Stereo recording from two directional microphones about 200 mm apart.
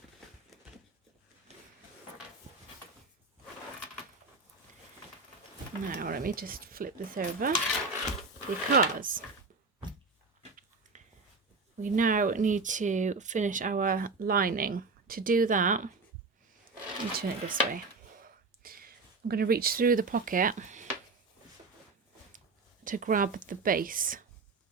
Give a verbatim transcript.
Now let me just flip this over, because we now need to finish our lining. To do that, let me turn it this way. I'm going to reach through the pocket to grab the base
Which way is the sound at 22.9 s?
45° right (ahead or behind).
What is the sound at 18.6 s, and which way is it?
Speech, 45° right (ahead or behind).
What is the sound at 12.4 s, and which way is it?
Speech, 40° right (ahead or behind).